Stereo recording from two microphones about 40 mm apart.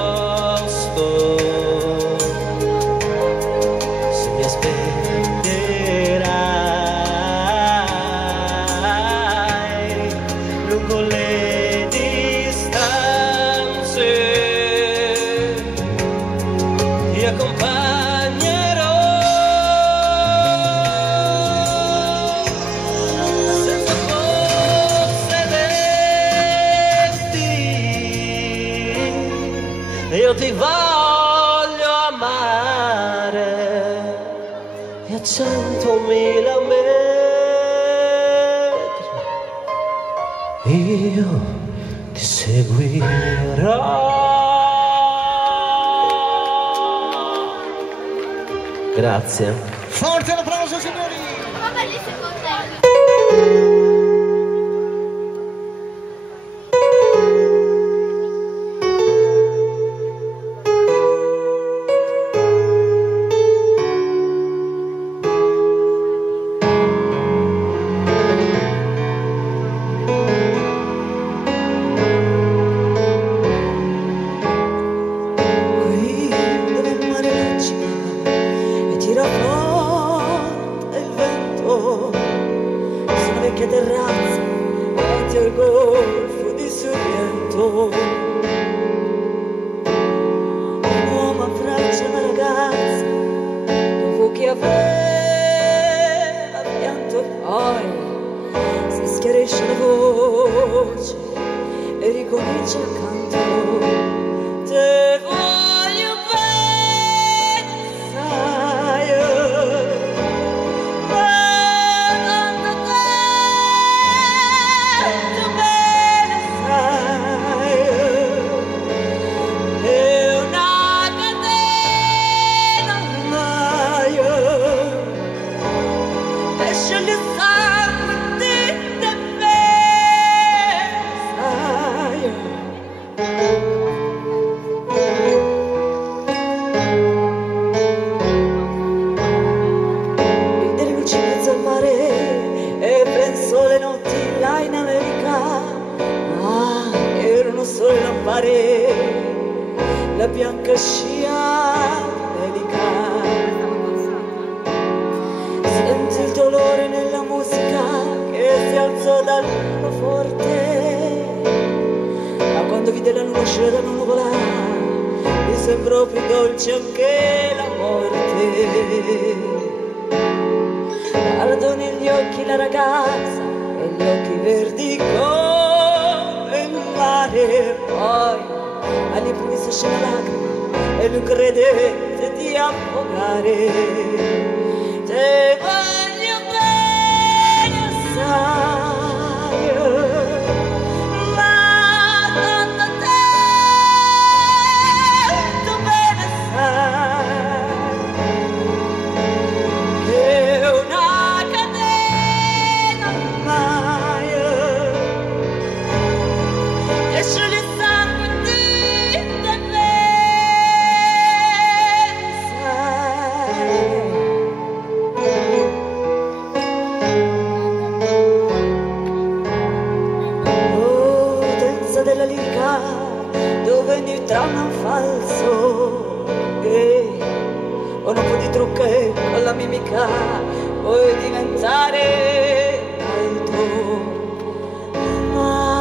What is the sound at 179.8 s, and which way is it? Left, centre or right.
Music, right.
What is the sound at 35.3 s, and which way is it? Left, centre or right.
Music, right.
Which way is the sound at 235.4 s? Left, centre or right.
Right.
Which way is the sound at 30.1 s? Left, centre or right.
Right.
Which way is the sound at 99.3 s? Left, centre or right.
Right.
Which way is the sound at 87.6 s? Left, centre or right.
Right.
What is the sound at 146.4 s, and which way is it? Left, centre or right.
Music, right.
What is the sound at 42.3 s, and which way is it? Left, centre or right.
Speech, right.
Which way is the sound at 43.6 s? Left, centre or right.
Right.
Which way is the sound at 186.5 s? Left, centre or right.
Right.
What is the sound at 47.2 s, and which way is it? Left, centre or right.
Music, right.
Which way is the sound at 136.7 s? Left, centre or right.
Right.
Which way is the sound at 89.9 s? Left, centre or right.
Right.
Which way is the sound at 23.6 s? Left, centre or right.
Right.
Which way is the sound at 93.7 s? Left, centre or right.
Right.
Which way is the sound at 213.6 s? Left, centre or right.
Right.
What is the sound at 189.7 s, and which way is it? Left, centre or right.
Music, right.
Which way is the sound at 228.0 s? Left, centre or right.
Right.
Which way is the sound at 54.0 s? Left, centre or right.
Right.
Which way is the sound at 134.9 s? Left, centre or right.
Right.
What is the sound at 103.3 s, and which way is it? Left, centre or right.
Music, right.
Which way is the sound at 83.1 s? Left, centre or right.
Right.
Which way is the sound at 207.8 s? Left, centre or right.
Right.